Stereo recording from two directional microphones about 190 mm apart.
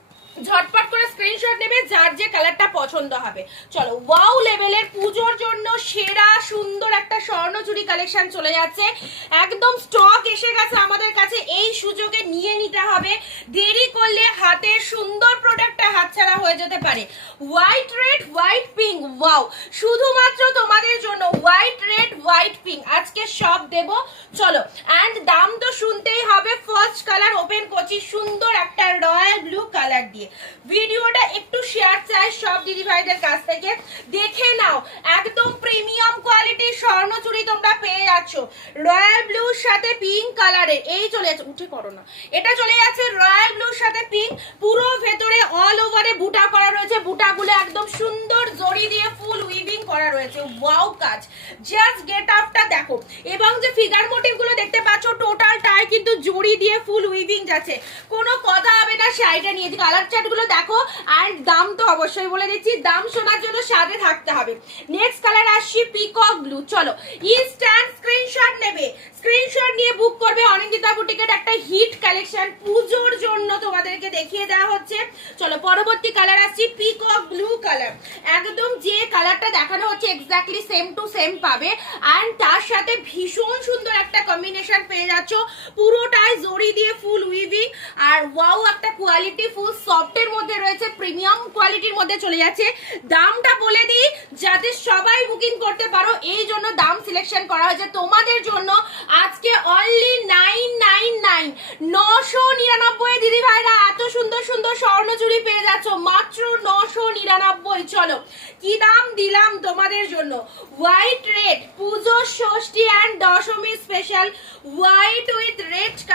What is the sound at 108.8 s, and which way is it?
Speech, 55° left (ahead or behind).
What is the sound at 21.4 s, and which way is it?
A woman's voice, 20° left (ahead or behind).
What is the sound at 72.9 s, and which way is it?
Speech, 45° left (ahead or behind).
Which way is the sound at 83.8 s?
50° left (ahead or behind).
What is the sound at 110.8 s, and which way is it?
A child's voice, 45° left (ahead or behind).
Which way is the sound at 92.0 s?
45° left (ahead or behind).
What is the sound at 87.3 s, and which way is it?
A woman's voice, 75° left (ahead or behind).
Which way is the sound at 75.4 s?
30° left (ahead or behind).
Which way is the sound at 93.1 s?
65° left (ahead or behind).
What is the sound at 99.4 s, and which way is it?
A child's voice, 50° left (ahead or behind).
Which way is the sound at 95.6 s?
40° left (ahead or behind).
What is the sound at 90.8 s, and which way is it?
A woman's voice, 20° left (ahead or behind).